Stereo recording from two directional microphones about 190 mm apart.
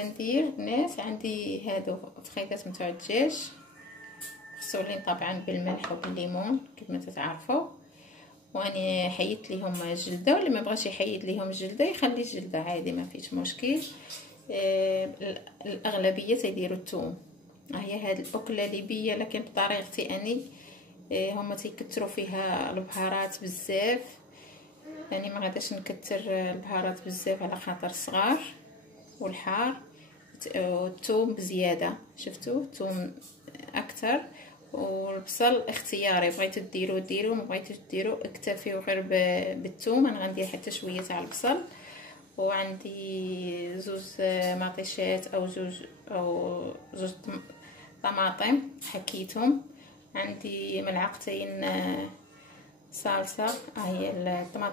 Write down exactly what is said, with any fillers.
ندير البنات عندي هادو فخيدات نتاع الدجاج مغسولين طبعا بالملح وبالليمون كما تتعرفوا، واني حيدت ليهم الجلده، واللي ما بغاش يحيد ليهم الجلده يخلي الجلده عادي ما فيش مشكل. آه الاغلبيه تيديروا الثوم. ها هي هاد الاكله ليبيه لكن بطريقتي اني. آه هما تيكثروا فيها البهارات بزاف، يعني ما غاداش نكثر البهارات بزاف على خاطر الصغار والحار، والثوم بزياده. شفتوا الثوم اكثر، والبصل اختياري، بغيتو ديروا ديروا، ما بغيتوش ديروا اكتفيو غير بالثوم. انا غندير حتى شويه تاع البصل، وعندي زوج مطيشات او زوج او زوج طماطم حكيتهم، عندي ملعقتين صلصه. ها هي الطماطم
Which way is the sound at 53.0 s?
50° left (ahead or behind).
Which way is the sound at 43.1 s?
50° left (ahead or behind).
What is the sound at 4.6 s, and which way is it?
Speech, 45° left (ahead or behind).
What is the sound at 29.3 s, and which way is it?
Speech, 45° left (ahead or behind).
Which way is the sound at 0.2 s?
45° left (ahead or behind).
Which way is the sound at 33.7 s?
50° left (ahead or behind).